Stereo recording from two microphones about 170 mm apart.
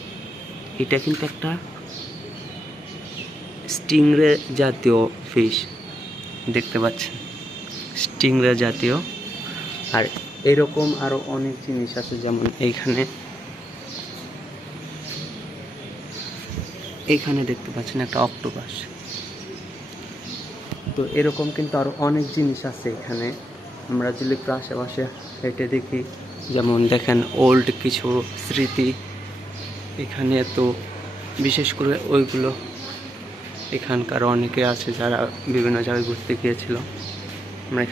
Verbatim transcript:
এটা কিন্তু একটা স্টিংরে জাতীয় ফিশ, দেখতে পাচ্ছেন স্টিংরে জাতীয়। আর এরকম আরও অনেক জিনিস আছে, যেমন এইখানে এইখানে দেখতে পাচ্ছেন একটা অক্টোপাস। তো এরকম কিন্তু আরও অনেক জিনিস আছে এখানে। আমরা যদি আশেপাশে হেঁটে দেখি, যেমন দেখেন ওল্ড কিছু স্মৃতি এখানে, তো বিশেষ করে ওইগুলো এখানকার অনেকে আছে যারা বিভিন্ন জায়গায় ঘুরতে গিয়েছিল।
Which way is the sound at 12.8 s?
10° left (ahead or behind).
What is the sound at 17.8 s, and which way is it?
Speech, centre (ahead or behind).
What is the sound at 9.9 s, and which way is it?
Speech, 20° left (ahead or behind).